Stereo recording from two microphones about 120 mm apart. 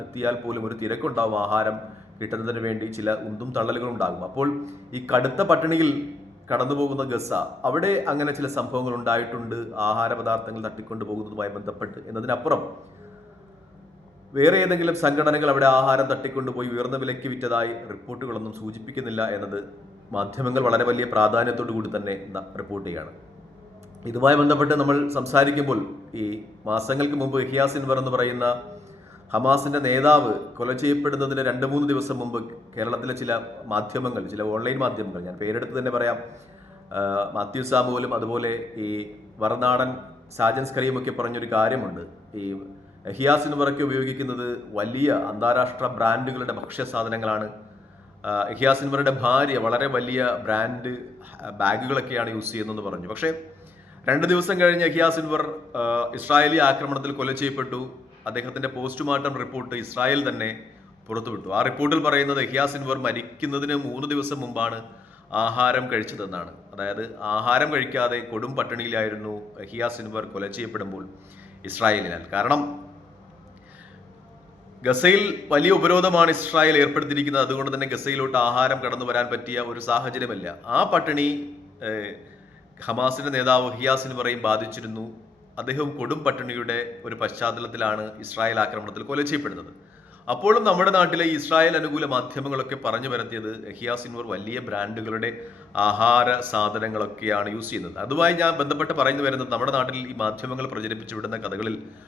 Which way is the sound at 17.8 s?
20° right (ahead or behind).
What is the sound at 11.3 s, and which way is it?
A man's voice, 25° right (ahead or behind).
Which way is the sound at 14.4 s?
25° right (ahead or behind).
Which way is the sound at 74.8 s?
15° right (ahead or behind).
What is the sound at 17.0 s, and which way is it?
A man's voice, 65° right (ahead or behind).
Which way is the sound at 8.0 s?
20° right (ahead or behind).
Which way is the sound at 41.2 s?
20° right (ahead or behind).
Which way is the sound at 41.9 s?
65° right (ahead or behind).